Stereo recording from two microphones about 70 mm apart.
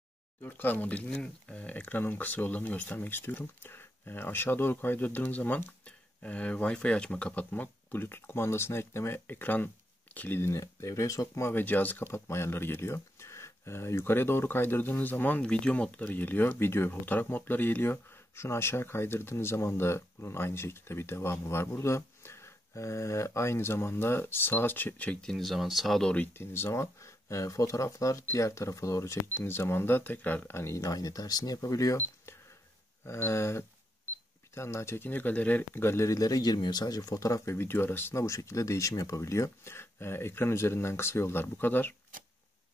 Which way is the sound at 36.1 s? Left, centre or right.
Left.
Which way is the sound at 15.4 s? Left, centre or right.
Centre.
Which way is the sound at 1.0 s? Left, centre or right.
Centre.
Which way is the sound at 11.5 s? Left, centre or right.
Left.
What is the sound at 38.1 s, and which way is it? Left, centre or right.
Speech, left.